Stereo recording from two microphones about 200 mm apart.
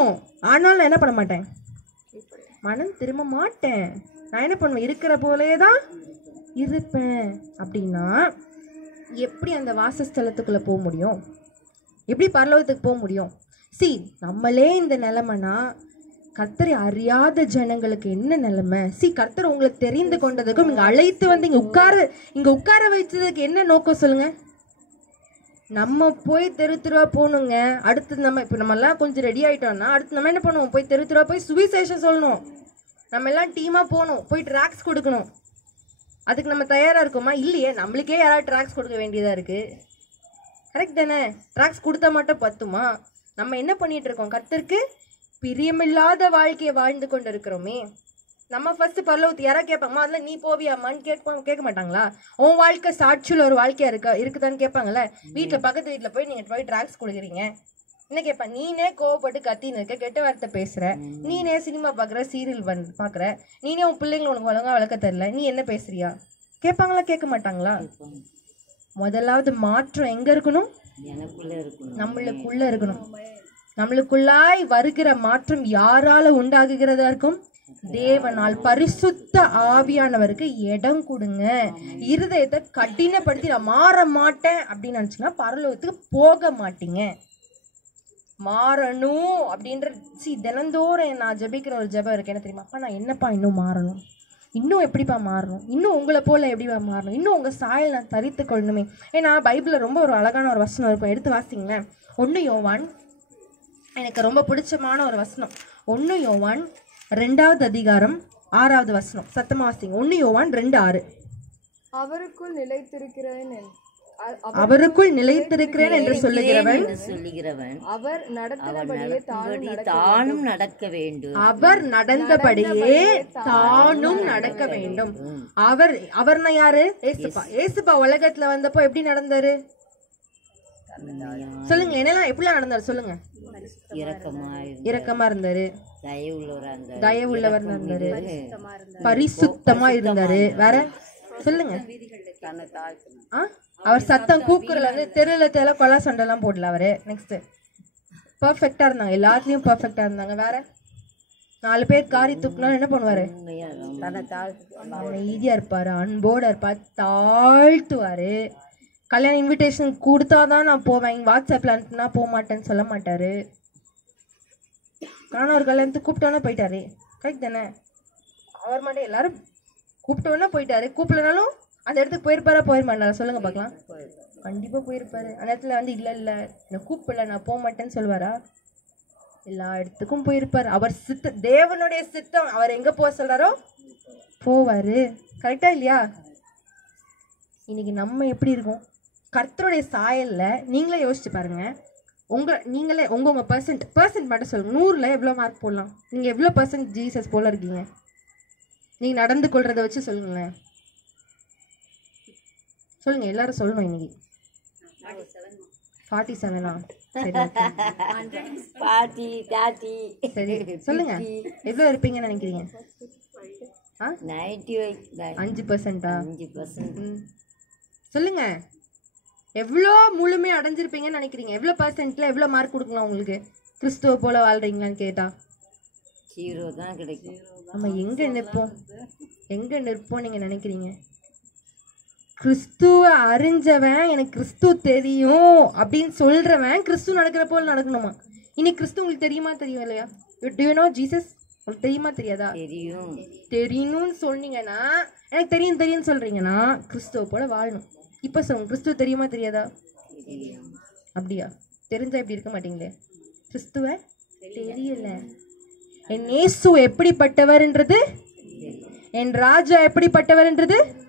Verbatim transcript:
ஆனால் நான் என்ன பண்ண மாட்டேன், மனம் திரும்ப மாட்டேன். நான் என்ன பண்ணுவேன், இருக்கிற போலே தான் இருப்பேன். அப்படின்னா எப்படி அந்த வாசஸ்தலத்துக்குள்ளே போக முடியும், எப்படி பரலோகத்துக்கு போக முடியும்? சி, நம்மளே இந்த நிலைமைனா கர்த்தரை அறியாத ஜனங்களுக்கு என்ன நிலைமை? சி, கர்த்தர் உங்களுக்கு தெரிந்து கொண்டதுக்கும் இங்கே அழைத்து வந்து இங்கே உட்கார இங்கே உட்கார வச்சதுக்கு என்ன நோக்கம் சொல்லுங்க? நம்ம போய் தெரு தெருவா போகணுங்க. அடுத்து நம்ம இப்போ நம்ம எல்லாம் கொஞ்சம் ரெடி ஆகிட்டோம்னா அடுத்து நம்ம என்ன பண்ணுவோம், போய் தெரு தெருவா போய் சுவிசேஷம் சொல்லணும். நம்ம எல்லாம் டீமாக போகணும், போய் ட்ராக்ஸ் கொடுக்கணும். அதுக்கு நம்ம தயாராக இருக்கோமா? இல்லையே, நம்மளுக்கே யாராவது ட்ராக்ஸ் கொடுக்க வேண்டியதாக இருக்குது. கரெக்ட் தானே? ட்ராக்ஸ் கொடுத்தா மட்டும் பத்துமா? நம்ம என்ன பண்ணிட்டு இருக்கோம், கர்த்தருக்கு பிரியமில்லாத வாழ்க்கையை வாழ்ந்து கொண்டு இருக்கிறோமே. நம்ம ஃபர்ஸ்ட் பரலோகத்து யாராவது கேட்பாங்கம்மா, அதில் நீ போவியாமான்னு கேட்பாங்க, கேட்க மாட்டாங்களா? உன் வாழ்க்கை சாட்சியில் ஒரு வாழ்க்கையா இருக்கா இருக்குதான்னு கேட்பாங்கல்ல. வீட்டில் பக்கத்து வீட்டில் போய் நீங்கள் போய் ட்ராக்ஸ் கொடுக்குறீங்க, என்ன கேட்பேன், நீனே கோவப்பட்டு கத்தின்னு இருக்க, கெட்ட வார்த்தை பேசுற, நீனே சினிமா பார்க்குற, சீரியல் பண் பார்க்குற, நீனே உன் பிள்ளைங்களை உனக்கு ஒழுங்கா வளர்க்க தெரியல, நீ என்ன பேசுறியா? கேட்பாங்களா கேட்க மாட்டாங்களா? முதலாவது மாற்றம் எங்க இருக்கணும், நம்மளுக்குள்ள இருக்கணும். நம்மளுக்குள்ளாய் வருகிற மாற்றம் யாரால உண்டாகுகிறதா இருக்கும்? தேவனால். பரிசுத்த ஆவியானவருக்கு இடம் கொடுங்க. இருதயத்தை கடினப்படுத்தி நான் மாற மாட்டேன் அப்படின்னு நினைச்சீங்கன்னா பரலோகத்துக்கு போக மாட்டீங்க. மாறணும் அப்படின்ற சி தினந்தோறும் நான் ஜபிக்கிற ஒரு ஜபம் இருக்கு, என்ன தெரியுமா? அப்பா நான் என்னப்பா இன்னும் மாறணும், இன்னும் எப்படிப்பா மாறணும், இன்னும் உங்களை போல எப்படிப்பா மாறணும், இன்னும் உங்கள் சாயல் நான் தரித்து கொள்ளணுமே. ஏன்னா பைபிளில் ரொம்ப ஒரு அழகான ஒரு வசனம் இருக்கும், எடுத்து வாசிங்களேன். ஒன்று யோவான், எனக்கு ரொம்ப பிடிச்சமான ஒரு வசனம். ஒன்று யோவான் ரெண்டாவது அதிகாரம் ஆறாவது வசனம், சத்தமா வாசிங்க. ஒன்று யோவான் ரெண்டு ஆறு. அவருக்குள் நிலைத்திருக்கிறேன் அவருக்குள் நிலைத்திருக்கிறேன் என்று சொல்லுகிறவன் சொல்லுகிறவன் அவர் நடந்தபடியே தானும் நடக்க வேண்டும். அவர் நடந்தபடியே தானும் நடக்க வேண்டும். அவர் அவர்னா யாரு? ஏசுப்பா. ஏசுப்பா உலகத்துல வந்தப்போ எப்படி நடந்தாரு சொல்லுங்க? என்னெல்லாம் எப்படிலாம் நடந்தாரு சொல்லுங்க? இரக்கமா இருந்தாரு, தயவு உள்ளவர் இருந்தாரு, பரிசுத்தமா இருந்தாரு. வேற சொல்லுங்க. அவர் சத்தம் கூக்குறல வந்து தெருல தெல கொலை சண்டை எல்லாம் போடல அவரு. நெக்ஸ்ட் பர்ஃபெக்டா இருந்தாங்க, எல்லாத்துலயும் பர்ஃபெக்டா இருந்தாங்க. வேற நாலு பேர் காரி துப்புனா என்ன பண்ணுவாரு? அமைதியா இருப்பாரு, அன்போட இருப்பாரு, தாழ்த்துவாரு. கல்யாண இன்விடேஷன் கொடுத்தாதான் நான் போவேன், வாட்ஸ்அப்ல அனுப்புனா போக மாட்டேன்னு சொல்ல மாட்டாரு. ஆனால் ஒரு கல்யாணத்துக்கு கூப்பிட்டோன்னா போயிட்டாரு. கரெக்ட் தானே? அவர் மட்டும் எல்லாரும் கூப்பிட்டோன்னா போயிட்டாரு, கூப்பிடனாலும் அந்த இடத்துக்கு போயிருப்பாரா போயிட மாட்டாரா சொல்லுங்க பார்க்கலாம்? கண்டிப்பா போயிருப்பாரு. அந்த இடத்துல வந்து இல்லை இல்லை நான் கூப்பிடல நான் போக மாட்டேன்னு சொல்லுவாரா? எல்லா இடத்துக்கும் போயிருப்பாரு. அவர் சித்த தேவனுடைய சித்தம், அவர் எங்க போக சொல்றாரோ போவாரு. கரெக்டா இல்லையா? இன்னைக்கு நம்ம எப்படி இருக்கோம்? கர்த்தருடைய சாயல்ல நீங்களே யோசிச்சு பாருங்க. உங்க நீங்களே உங்க உங்க பர்சன்ட் பர்சன்ட் மட்டும் சொல்லுங்க. நூறுல எவ்வளவு மார்க் போடலாம்? நீங்க எவ்வளவு பர்சன்ட் ஜீசஸ் போல இருக்கீங்க? நீங்க நடந்து கொள்றதை வச்சு சொல்லுங்களேன். சொல்லுங்க, எல்லாரும் சொல்லணும். இன்னைக்கு ஃபார்ட்டி செவனா? சரி சொல்லுங்க, எவ்வளோ இருப்பீங்கன்னு நினைக்கிறீங்க? அஞ்சு பர்சன்டா? சொல்லுங்க, எவ்வளோ முழுமையாக அடைஞ்சிருப்பீங்கன்னு நினைக்கிறீங்க? எவ்வளோ பர்சன்ட்ல எவ்வளோ மார்க் கொடுக்கலாம் உங்களுக்கு? கிறிஸ்துவ போல வாழ்றீங்களான்னு கேட்டா ஜீரோ தான் கிடைக்கும். நம்ம எங்க நிற்போம், எங்க நிற்போம் நீங்க நினைக்கிறீங்க? கிறிஸ்துவ அறிஞ்சவன் எனக்கு கிறிஸ்து தெரியும் அப்படின்னு சொல்றவன் கிறிஸ்து நடக்கிற போல நடக்கணுமா? இன்னைக்கு கிறிஸ்து உங்களுக்கு தெரியுமா தெரியும் இல்லையா? To you know Jesus? உங்களுக்கு தெரியுமா தெரியாதா? தெரியும். தெரியணும்னு சொன்னீங்கன்னா, எனக்கு தெரியும் தெரியும் சொல்றீங்கன்னா கிறிஸ்துவ போல வாழணும். இப்ப சொல்லுங்க, கிறிஸ்துவ தெரியுமா தெரியாதா? அப்படியா? தெரிஞ்சா இப்படி இருக்க மாட்டீங்களே. கிறிஸ்துவ தெரியல. என் இயேசு எப்படிப்பட்டவர்ன்றது, என் ராஜா எப்படிப்பட்டவர்ன்றது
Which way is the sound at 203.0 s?
50° left (ahead or behind).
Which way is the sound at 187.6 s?
50° left (ahead or behind).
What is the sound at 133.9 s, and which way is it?
Speech, 40° right (ahead or behind).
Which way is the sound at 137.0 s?
50° left (ahead or behind).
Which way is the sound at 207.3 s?
40° right (ahead or behind).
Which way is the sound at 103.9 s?
45° left (ahead or behind).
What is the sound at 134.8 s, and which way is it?
A woman's voice, 50° left (ahead or behind).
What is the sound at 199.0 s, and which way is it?
Speech, 50° left (ahead or behind).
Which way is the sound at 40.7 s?
50° left (ahead or behind).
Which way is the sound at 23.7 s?
50° left (ahead or behind).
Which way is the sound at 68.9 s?
50° left (ahead or behind).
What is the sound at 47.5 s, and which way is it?
A woman's voice, 50° left (ahead or behind).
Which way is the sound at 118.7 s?
45° right (ahead or behind).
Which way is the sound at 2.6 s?
50° left (ahead or behind).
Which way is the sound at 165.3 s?
50° left (ahead or behind).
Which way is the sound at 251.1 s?
50° left (ahead or behind).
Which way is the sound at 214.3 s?
40° right (ahead or behind).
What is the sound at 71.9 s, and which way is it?
A woman's voice, 50° left (ahead or behind).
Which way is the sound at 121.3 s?
50° left (ahead or behind).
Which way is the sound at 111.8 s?
15° left (ahead or behind).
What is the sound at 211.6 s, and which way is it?
Speech, 50° left (ahead or behind).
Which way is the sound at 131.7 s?
50° left (ahead or behind).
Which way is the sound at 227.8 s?
50° left (ahead or behind).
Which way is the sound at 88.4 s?
50° left (ahead or behind).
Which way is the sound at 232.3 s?
45° left (ahead or behind).